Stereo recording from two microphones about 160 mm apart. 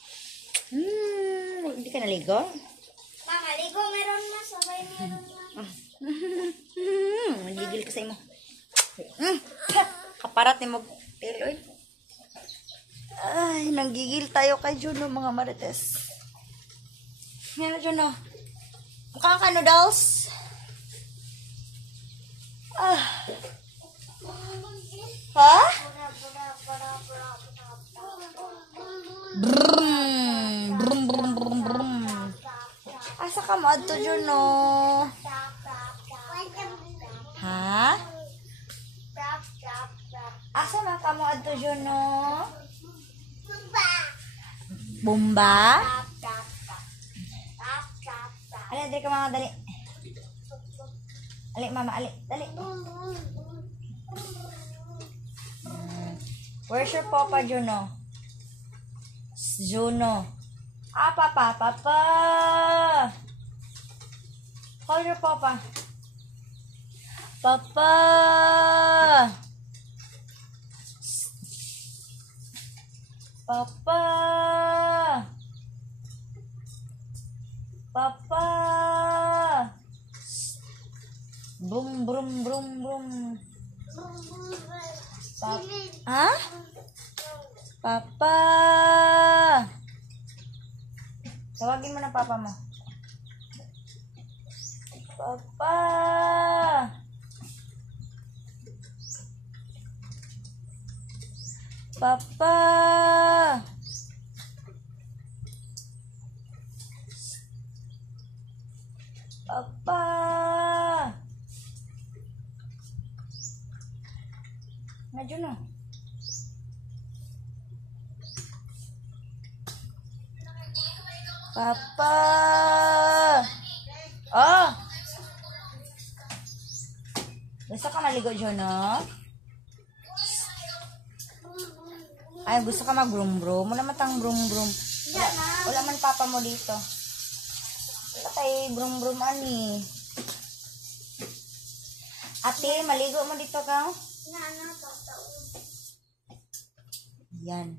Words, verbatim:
Hmm, hindi ka naligo? Makaligo, meron na. Sabay meron na. Hmm, manigil ka sa imo. Hmm, kaparat ni mo tiloy. Ay, nanggigil tayo kay Juno, mga marites. Yan na, Juno. Mukha ka noodles. Ah. Ha? Brum, brum, brum, brum, brum. Asa ka mo adto, Juno? Ha? Asa man ka mo adto, Juno? Bomba? Ali, dali ka mama, dali. Ali, mama, ali, dali. Where's your papa, Juno? Juno. Ah, papa, papa. Call your papa. Papa. Papa. Papa. Brum, brum, brum, brum. Papa. Hah? Papa. Tawagin mo na papa mo. Papa. Papa. Papa. Na Juno. Papa. Oh. Gusto ka maligo, Juno? Ay, gusto ka mag-brum-brum? Wala matang brum-brum. Wala, wala man papa mo dito. Wala tayo brum-brum ani. Ate, maligo mo dito ka? Yan.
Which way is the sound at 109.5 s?
15° right (ahead or behind).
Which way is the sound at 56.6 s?
20° right (ahead or behind).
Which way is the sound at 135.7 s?
20° right (ahead or behind).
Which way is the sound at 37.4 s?
25° right (ahead or behind).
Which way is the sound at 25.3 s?
15° right (ahead or behind).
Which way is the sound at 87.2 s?
20° right (ahead or behind).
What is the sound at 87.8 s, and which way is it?
Female singing, 15° right (ahead or behind).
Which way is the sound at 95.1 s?
20° right (ahead or behind).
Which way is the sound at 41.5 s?
20° right (ahead or behind).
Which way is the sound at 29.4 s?
25° right (ahead or behind).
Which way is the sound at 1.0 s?
10° right (ahead or behind).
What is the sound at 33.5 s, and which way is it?
Speech, 20° right (ahead or behind).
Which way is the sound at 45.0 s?
20° right (ahead or behind).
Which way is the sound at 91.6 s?
20° right (ahead or behind).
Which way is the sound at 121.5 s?
20° right (ahead or behind).